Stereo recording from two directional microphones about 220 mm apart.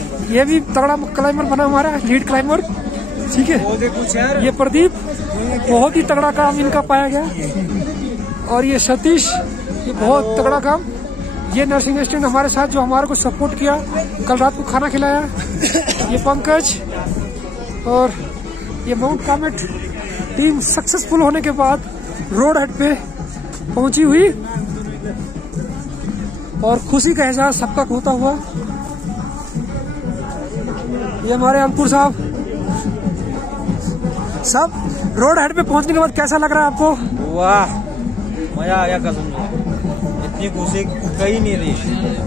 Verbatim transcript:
ये भी तगड़ा क्लाइंबर बना हमारा, लीड क्लाइंबर, ठीक है। ये प्रदीप, बहुत ही तगड़ा काम इनका पाया गया। और ये सतीश, ये बहुत तगड़ा काम। ये नर्सिंग असिस्टेंट हमारे साथ जो हमारे को सपोर्ट किया, कल रात को खाना खिलाया। ये पंकज और ये माउंट कामेट टीम सक्सेसफुल होने के बाद रोड हेड पे पहुंची हुई और खुशी का एहसास सबका होता हुआ। ये हमारे अंकुर साहब, सब रोड हेड पे पहुंचने के बाद कैसा लग रहा है आपको? वाह, मजा आ गया कसम से, इतनी खुशी कहीं नहीं रही।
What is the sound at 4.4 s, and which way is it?
Speech, 5° right (ahead or behind).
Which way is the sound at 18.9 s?
15° right (ahead or behind).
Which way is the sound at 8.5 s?
10° right (ahead or behind).